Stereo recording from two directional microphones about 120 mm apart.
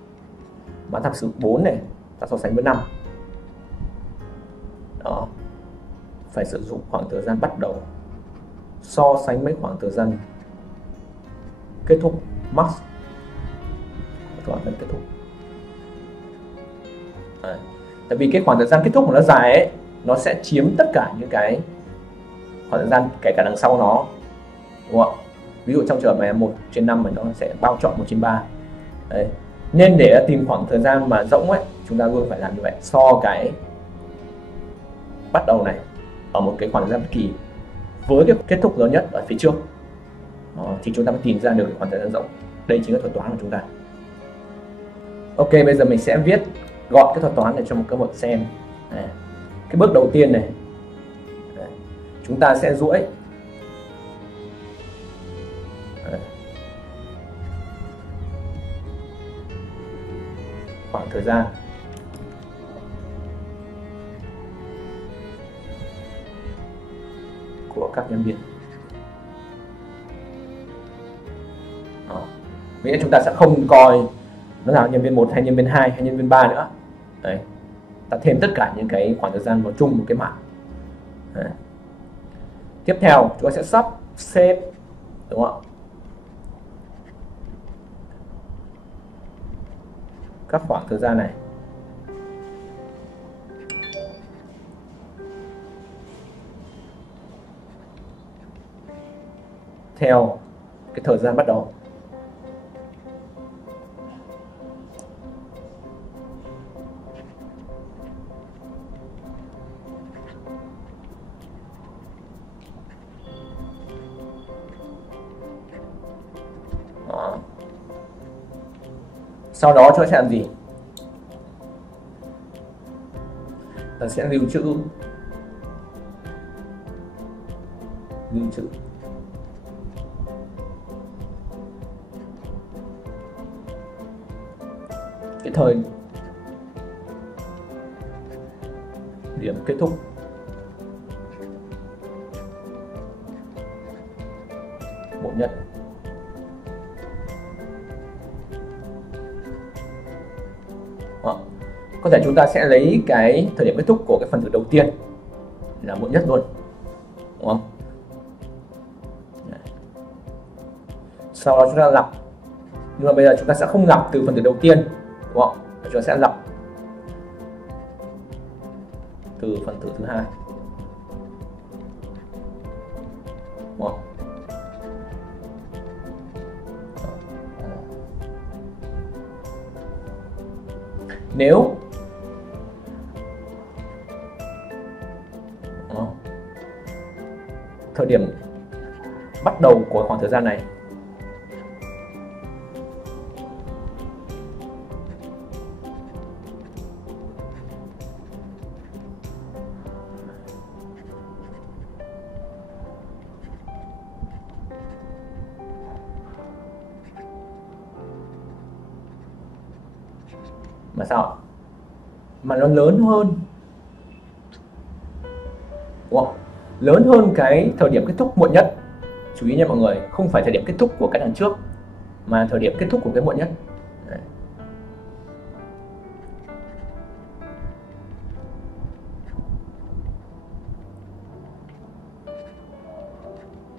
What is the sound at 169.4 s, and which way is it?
Speech, centre (ahead or behind).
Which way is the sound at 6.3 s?
Centre (ahead or behind).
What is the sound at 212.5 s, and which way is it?
Speech, 5° left (ahead or behind).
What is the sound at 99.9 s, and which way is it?
Speech, centre (ahead or behind).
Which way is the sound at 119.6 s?
5° left (ahead or behind).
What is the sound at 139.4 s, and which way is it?
Speech, 5° left (ahead or behind).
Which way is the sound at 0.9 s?
Centre (ahead or behind).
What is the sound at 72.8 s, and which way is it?
Speech, centre (ahead or behind).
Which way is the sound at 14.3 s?
Centre (ahead or behind).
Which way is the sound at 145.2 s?
Centre (ahead or behind).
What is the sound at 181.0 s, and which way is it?
Music, 5° left (ahead or behind).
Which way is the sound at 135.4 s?
5° left (ahead or behind).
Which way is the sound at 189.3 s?
Centre (ahead or behind).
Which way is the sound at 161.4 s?
Centre (ahead or behind).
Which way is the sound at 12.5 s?
Centre (ahead or behind).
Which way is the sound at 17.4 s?
Centre (ahead or behind).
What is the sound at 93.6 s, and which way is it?
Music, 35° right (ahead or behind).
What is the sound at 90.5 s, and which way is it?
Speech, centre (ahead or behind).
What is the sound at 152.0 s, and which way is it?
Speech, centre (ahead or behind).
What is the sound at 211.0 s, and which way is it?
Speech, centre (ahead or behind).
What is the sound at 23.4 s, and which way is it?
A man's voice, centre (ahead or behind).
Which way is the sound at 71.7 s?
Centre (ahead or behind).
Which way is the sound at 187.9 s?
Centre (ahead or behind).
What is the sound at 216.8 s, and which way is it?
Speech, centre (ahead or behind).